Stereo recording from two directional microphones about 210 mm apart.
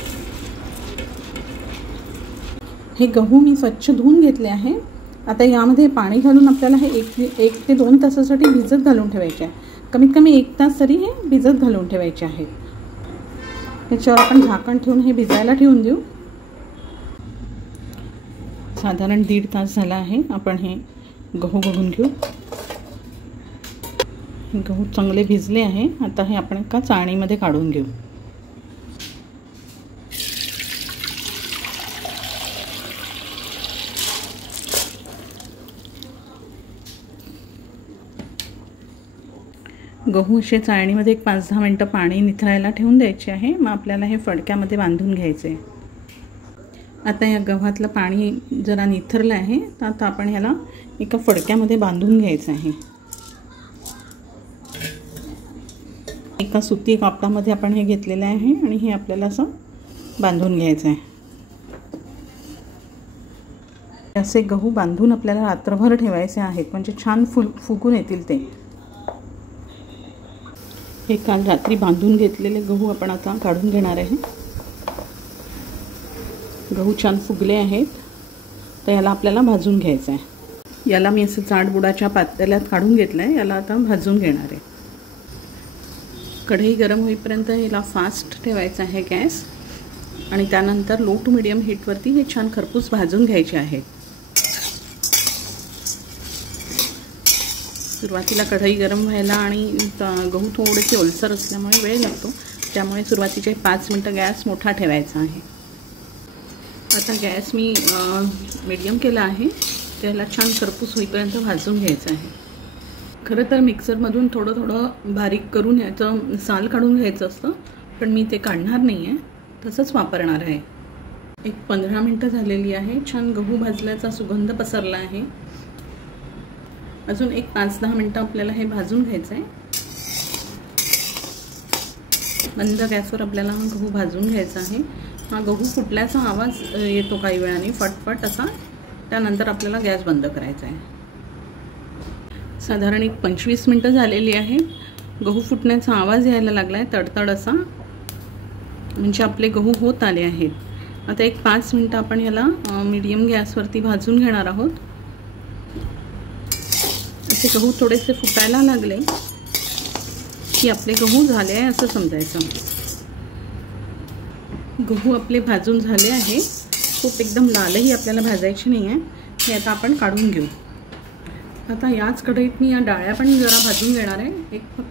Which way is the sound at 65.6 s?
10° left (ahead or behind).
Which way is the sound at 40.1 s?
35° left (ahead or behind).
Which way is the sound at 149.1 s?
50° right (ahead or behind).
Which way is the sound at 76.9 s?
20° right (ahead or behind).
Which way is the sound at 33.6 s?
25° left (ahead or behind).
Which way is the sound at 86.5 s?
45° right (ahead or behind).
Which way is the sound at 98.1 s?
55° right (ahead or behind).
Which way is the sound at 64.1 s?
15° left (ahead or behind).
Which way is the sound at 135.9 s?
50° right (ahead or behind).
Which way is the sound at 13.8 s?
20° right (ahead or behind).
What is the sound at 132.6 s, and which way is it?
A woman's voice, 50° right (ahead or behind).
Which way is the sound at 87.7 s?
50° right (ahead or behind).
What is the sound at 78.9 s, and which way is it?
Speech, 25° right (ahead or behind).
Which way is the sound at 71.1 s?
25° right (ahead or behind).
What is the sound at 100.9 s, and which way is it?
Speech, 50° right (ahead or behind).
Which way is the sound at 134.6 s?
50° right (ahead or behind).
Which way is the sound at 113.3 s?
45° right (ahead or behind).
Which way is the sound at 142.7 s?
45° right (ahead or behind).